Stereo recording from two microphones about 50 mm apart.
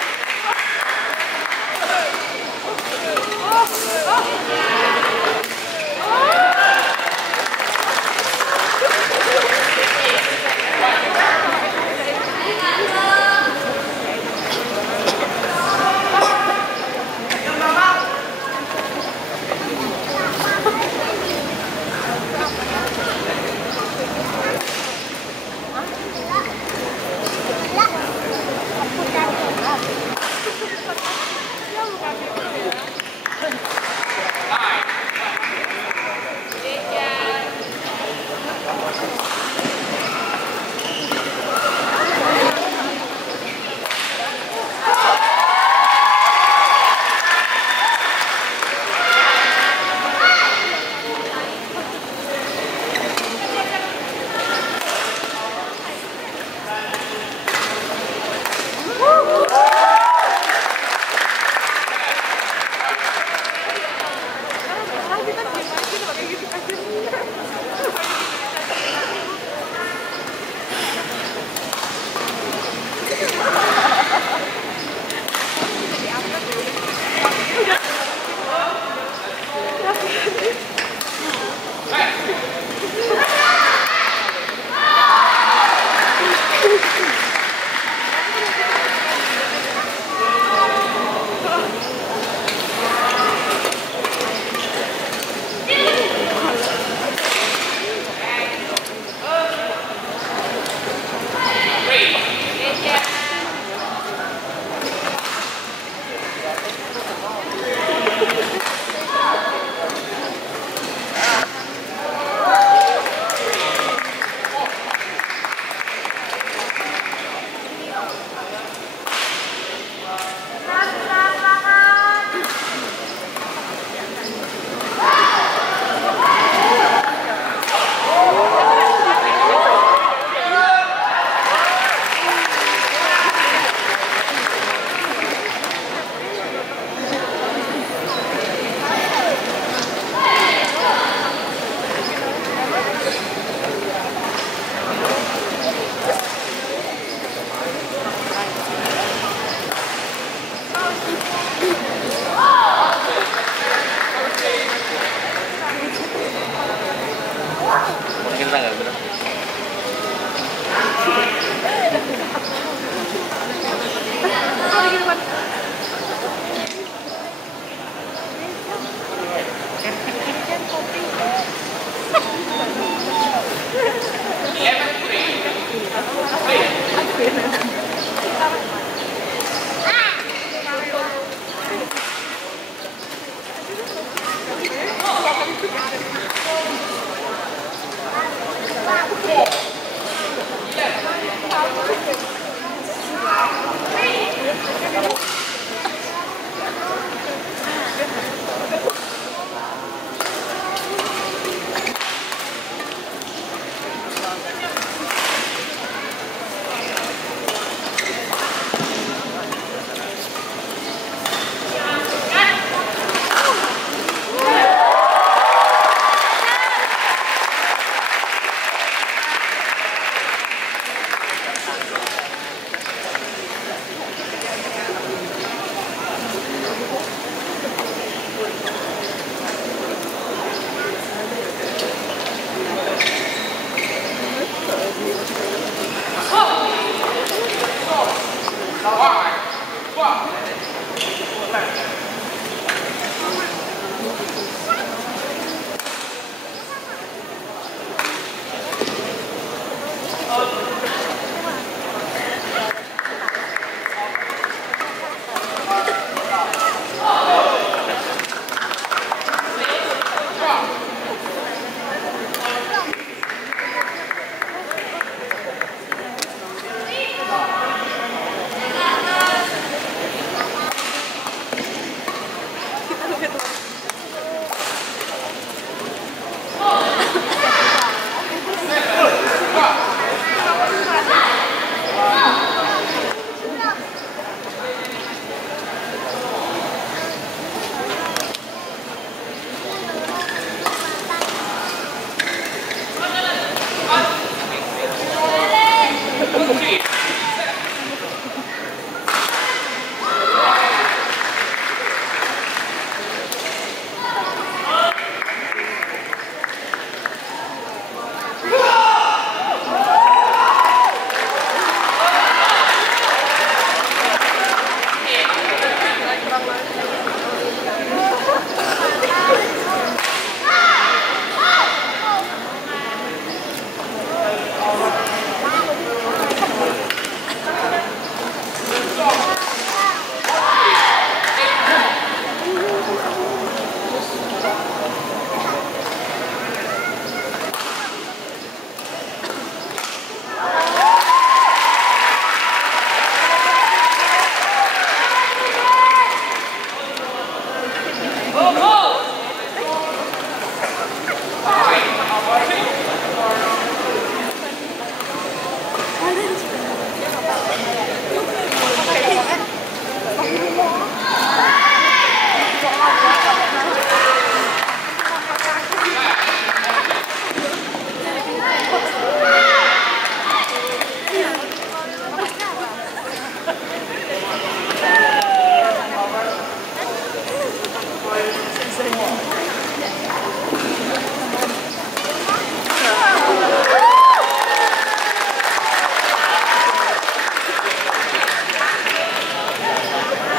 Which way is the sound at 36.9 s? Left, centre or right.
Centre.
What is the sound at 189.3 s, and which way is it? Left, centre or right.
Speech, centre.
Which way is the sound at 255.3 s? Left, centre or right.
Centre.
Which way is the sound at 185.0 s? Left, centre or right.
Centre.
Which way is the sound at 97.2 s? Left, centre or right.
Centre.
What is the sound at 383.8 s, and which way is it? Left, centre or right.
Music, centre.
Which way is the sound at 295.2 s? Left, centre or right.
Centre.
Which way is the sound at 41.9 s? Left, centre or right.
Left.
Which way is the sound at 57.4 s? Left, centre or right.
Centre.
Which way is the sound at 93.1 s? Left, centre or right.
Centre.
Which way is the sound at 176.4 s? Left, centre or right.
Centre.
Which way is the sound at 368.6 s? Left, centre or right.
Centre.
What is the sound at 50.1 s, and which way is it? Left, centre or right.
Music, left.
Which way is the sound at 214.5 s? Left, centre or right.
Left.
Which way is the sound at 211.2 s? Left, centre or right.
Centre.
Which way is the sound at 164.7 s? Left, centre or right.
Centre.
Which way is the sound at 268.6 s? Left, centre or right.
Centre.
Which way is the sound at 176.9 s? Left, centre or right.
Left.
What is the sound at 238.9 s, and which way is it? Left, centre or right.
Basketball bounce, centre.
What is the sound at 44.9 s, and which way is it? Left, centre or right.
Crowd, left.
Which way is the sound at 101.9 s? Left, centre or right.
Centre.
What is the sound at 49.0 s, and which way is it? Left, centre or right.
Run, centre.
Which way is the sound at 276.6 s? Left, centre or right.
Centre.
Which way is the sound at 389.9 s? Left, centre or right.
Left.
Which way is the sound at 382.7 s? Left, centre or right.
Centre.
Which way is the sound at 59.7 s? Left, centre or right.
Centre.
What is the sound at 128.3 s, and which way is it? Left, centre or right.
Chatter, left.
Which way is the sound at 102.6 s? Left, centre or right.
Centre.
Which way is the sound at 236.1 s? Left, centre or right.
Centre.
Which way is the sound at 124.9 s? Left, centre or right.
Left.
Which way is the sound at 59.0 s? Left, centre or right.
Left.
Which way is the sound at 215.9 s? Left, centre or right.
Centre.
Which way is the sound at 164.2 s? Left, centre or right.
Centre.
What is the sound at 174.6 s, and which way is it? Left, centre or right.
Clip-clop, centre.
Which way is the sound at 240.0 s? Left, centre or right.
Centre.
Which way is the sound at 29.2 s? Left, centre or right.
Centre.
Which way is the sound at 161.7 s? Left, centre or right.
Left.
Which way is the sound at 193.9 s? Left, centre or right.
Centre.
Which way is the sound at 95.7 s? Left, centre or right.
Centre.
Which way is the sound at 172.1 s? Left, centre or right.
Centre.